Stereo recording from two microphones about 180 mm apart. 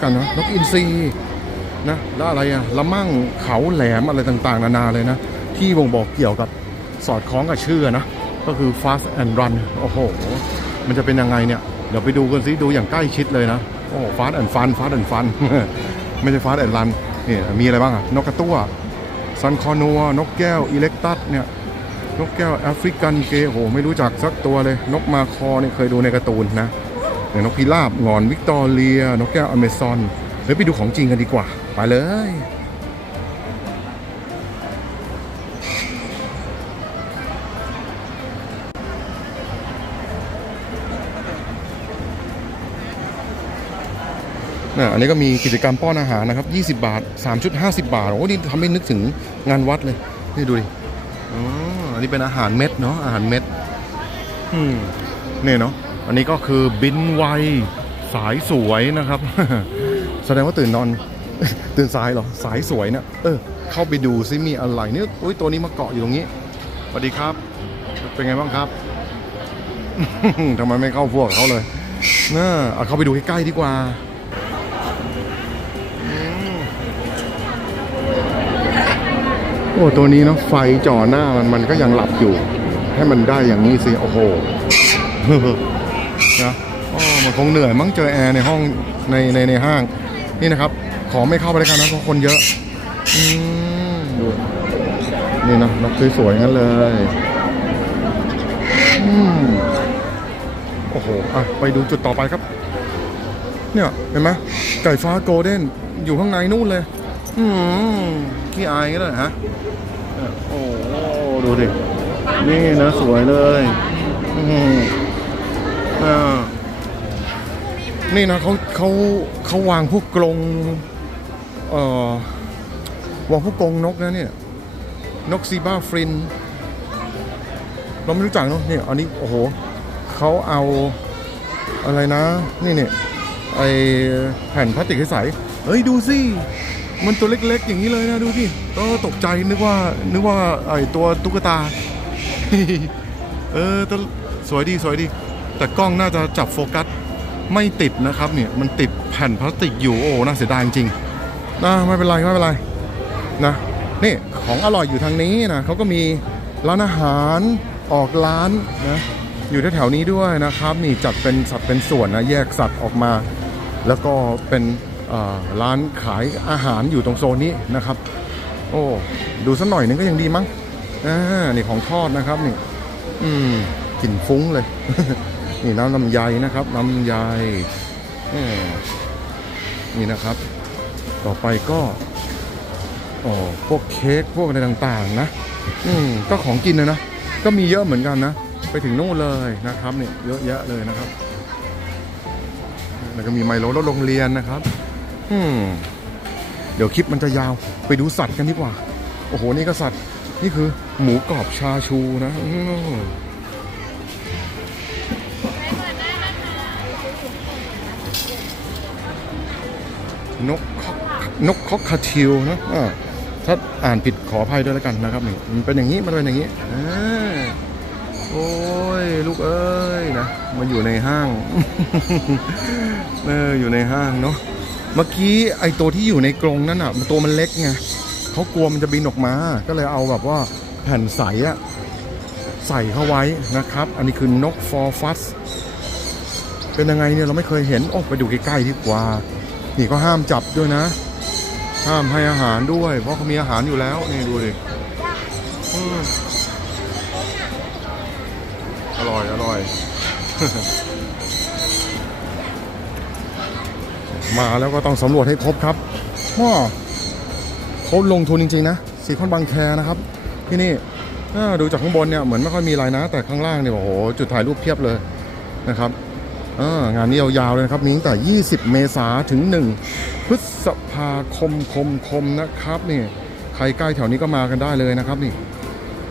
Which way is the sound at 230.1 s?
20° left (ahead or behind).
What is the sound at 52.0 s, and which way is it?
Speech, 10° left (ahead or behind).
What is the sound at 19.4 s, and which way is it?
Speech, 5° right (ahead or behind).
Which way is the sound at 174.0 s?
20° left (ahead or behind).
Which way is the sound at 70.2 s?
5° left (ahead or behind).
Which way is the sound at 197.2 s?
20° left (ahead or behind).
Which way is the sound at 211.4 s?
5° left (ahead or behind).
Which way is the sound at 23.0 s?
5° right (ahead or behind).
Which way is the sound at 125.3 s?
5° left (ahead or behind).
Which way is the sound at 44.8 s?
10° left (ahead or behind).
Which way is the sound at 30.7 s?
5° right (ahead or behind).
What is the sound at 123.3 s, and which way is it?
Speech, 15° left (ahead or behind).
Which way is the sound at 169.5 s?
15° left (ahead or behind).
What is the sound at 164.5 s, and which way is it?
Speech, 10° left (ahead or behind).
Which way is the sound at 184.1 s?
10° left (ahead or behind).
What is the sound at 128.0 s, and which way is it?
Speech, 15° left (ahead or behind).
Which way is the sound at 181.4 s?
15° left (ahead or behind).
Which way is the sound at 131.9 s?
15° left (ahead or behind).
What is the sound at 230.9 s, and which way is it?
Speech, 35° left (ahead or behind).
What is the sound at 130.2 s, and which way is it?
Speech, 10° left (ahead or behind).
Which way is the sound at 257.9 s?
30° left (ahead or behind).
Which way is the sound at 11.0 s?
5° left (ahead or behind).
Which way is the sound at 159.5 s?
10° left (ahead or behind).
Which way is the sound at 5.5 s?
10° left (ahead or behind).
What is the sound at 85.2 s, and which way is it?
Speech, centre (ahead or behind).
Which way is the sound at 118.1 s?
Centre (ahead or behind).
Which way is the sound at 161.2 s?
10° left (ahead or behind).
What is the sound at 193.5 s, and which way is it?
A man's voice, 5° left (ahead or behind).